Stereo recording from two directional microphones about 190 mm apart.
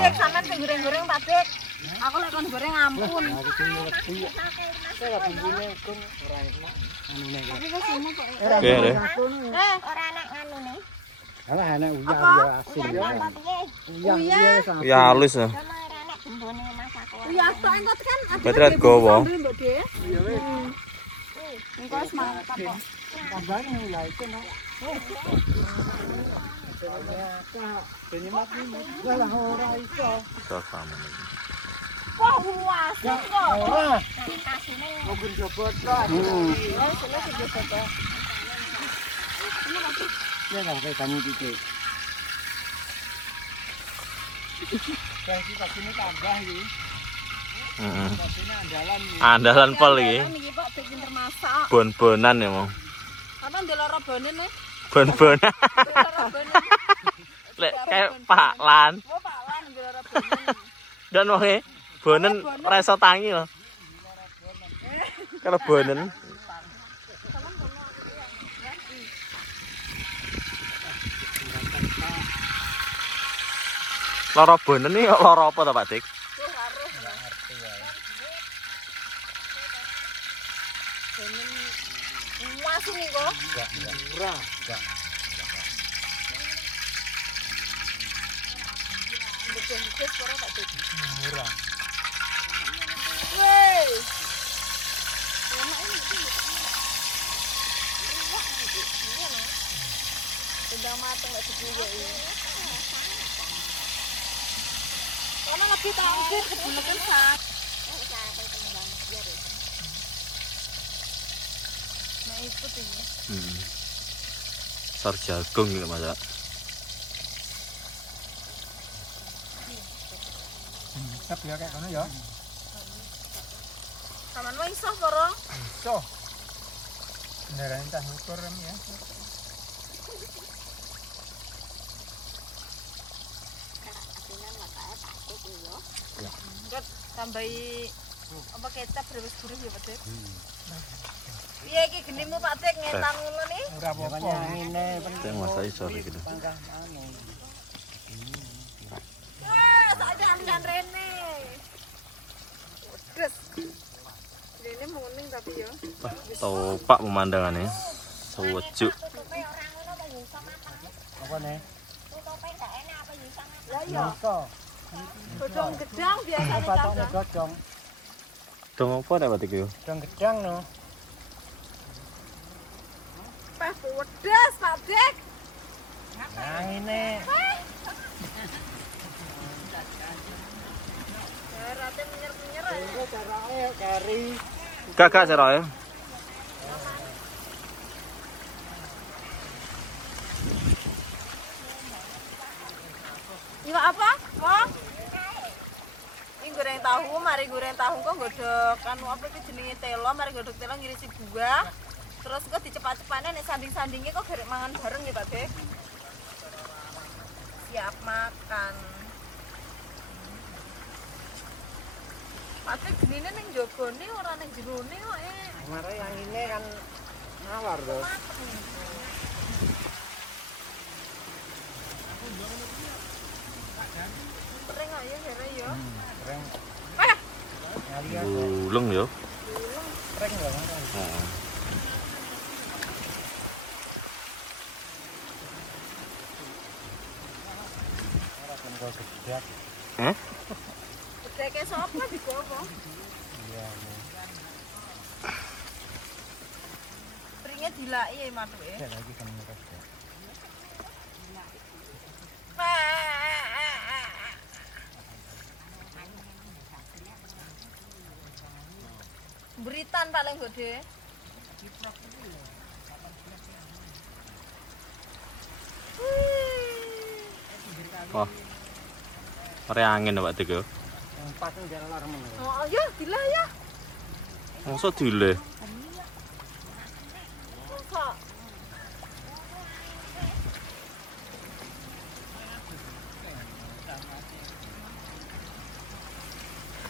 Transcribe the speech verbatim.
Sampeyan sing goreng-goreng Pak Dik. Aku lek kon goreng ampun. Saya bumbune kon ora enak. Anune kok. Eh, ora enak anune. Ala enak uyah ya asin ya. Uyah. Ya halus ya. Uyah tok engko kan ada gowo. Iya wis. Engko wis mantap kok. Tambahane uyah itu no. Wah, luas kok. Ora. Mobil jebot kok. Hmm. Ya kan kayak kamu gitu. Kasih kasihnya tambah iki. Heeh. Kasihnya andalan iki. Andalan pol iki. Iki Pak bikin termasak. Bon-bonan ya, Mong. Apa ndelok robone ne? Bon-bonan. Lek kayak Pak Lan. Oh, Pak Lan ndelok robone. Dan wonge bonen reso tangi lho. Kalau bonen. Loro bonen iki loro apa to Pak Dik? Masih nih kok? Enggak, enggak. Murah, enggak. Betul-betul suara Pak Dik. Murah. Wey. Lama ini sih. Wah, ini loh. Sudah matang enggak segini ini. Karena lebih tangkir kebunukan sak. Oh, sampai kembang biar ya. Nah, ikut ini. Hmm. Sar jagung gitu masak. Mantap ya kayak mana ya? Taman wae iso porong. Iso. Beneran tak ukur ya. Ya. Enggak tambahi apa kecap beres-beres ya Pak Dik. Piye iki genimu Pak Dik ngetan ngono ni? Ora apa-apa. Ngene penting masa iso iki. Pangkah anu. Wah, tak jangan rene. Pedes. Rene muning tapi ya. Topak pemandangannya. Sejuk. Apa nih? Tutupe enggak enak apa bisa makan? Lah iya. Godong gedang biasanya batoknya godong. Godong apa nek Pak Dik yo? Godong gedang no. Peh pedes Pak Dik. Nah ini. Rate menyer-menyer. Engko carake kari. Gagak carake. Iwak apa? Wong? Ini goreng tahu, mari goreng tahu kok godhog anu apa iki jenenge telo, mari godhog telo ngirisi buah. Terus kok dicepat-cepatnya nek sanding-sandingnya kok garek mangan bareng ya Pak Dik. Siap makan. Pak Dik genine ning njogone ora ning jerone kok eh. Mare yang ini kan ngawar to. Kering aja jare yo. Kering. Ah. Gulung yo. Gulung. Kering lho kan. Heeh. Ora kan kok gedek. Hah? Gedeke sapa digowo? Iya. Pringe dilaki ya matuke. Ya lagi kan terus. Beritan paling gede. Wah. Ora angin Pak Dik yo. Pas nang alarm. Oh ya, dilah ya. Mosok dileh. Mosok.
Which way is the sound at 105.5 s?
35° left (ahead or behind).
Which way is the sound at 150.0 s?
55° right (ahead or behind).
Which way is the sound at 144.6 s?
20° right (ahead or behind).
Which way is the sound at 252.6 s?
10° left (ahead or behind).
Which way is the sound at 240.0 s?
10° left (ahead or behind).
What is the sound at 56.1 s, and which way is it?
Speech, 30° left (ahead or behind).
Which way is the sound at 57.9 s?
5° left (ahead or behind).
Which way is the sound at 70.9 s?
20° right (ahead or behind).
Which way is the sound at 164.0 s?
20° left (ahead or behind).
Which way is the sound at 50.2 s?
35° left (ahead or behind).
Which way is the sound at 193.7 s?
Centre (ahead or behind).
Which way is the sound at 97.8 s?
Centre (ahead or behind).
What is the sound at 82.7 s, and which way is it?
Speech, 30° left (ahead or behind).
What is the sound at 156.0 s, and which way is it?
A man's voice, centre (ahead or behind).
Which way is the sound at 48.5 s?
40° left (ahead or behind).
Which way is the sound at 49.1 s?
Centre (ahead or behind).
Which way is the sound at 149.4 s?
40° right (ahead or behind).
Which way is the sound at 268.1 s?
5° left (ahead or behind).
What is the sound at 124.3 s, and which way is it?
Speech, 5° left (ahead or behind).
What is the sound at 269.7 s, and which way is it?
Speech, centre (ahead or behind).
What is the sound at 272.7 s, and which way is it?
Speech, 10° left (ahead or behind).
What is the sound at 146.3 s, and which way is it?
Speech, 50° right (ahead or behind).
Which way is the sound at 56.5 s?
5° left (ahead or behind).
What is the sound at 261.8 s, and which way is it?
Speech, 35° left (ahead or behind).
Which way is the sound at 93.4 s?
40° left (ahead or behind).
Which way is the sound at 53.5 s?
30° left (ahead or behind).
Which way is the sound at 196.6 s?
Centre (ahead or behind).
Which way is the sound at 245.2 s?
5° left (ahead or behind).